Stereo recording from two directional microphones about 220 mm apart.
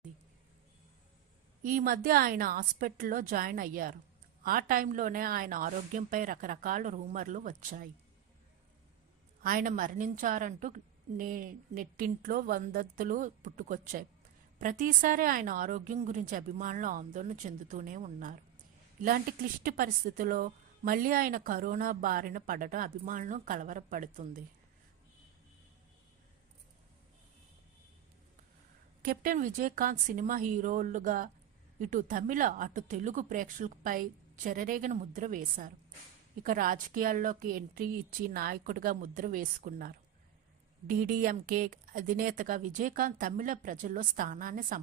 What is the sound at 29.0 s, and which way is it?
Speech, 40° right (ahead or behind).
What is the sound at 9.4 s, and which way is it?
A woman's voice, 40° right (ahead or behind).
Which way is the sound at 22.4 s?
40° right (ahead or behind).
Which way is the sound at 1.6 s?
40° right (ahead or behind).